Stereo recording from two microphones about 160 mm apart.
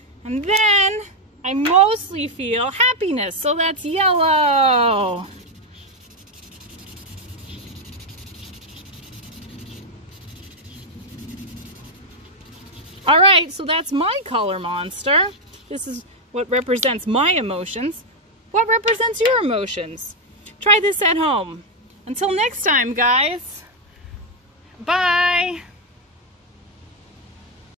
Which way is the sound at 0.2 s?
45° right (ahead or behind).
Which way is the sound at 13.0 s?
35° right (ahead or behind).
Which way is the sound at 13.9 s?
35° right (ahead or behind).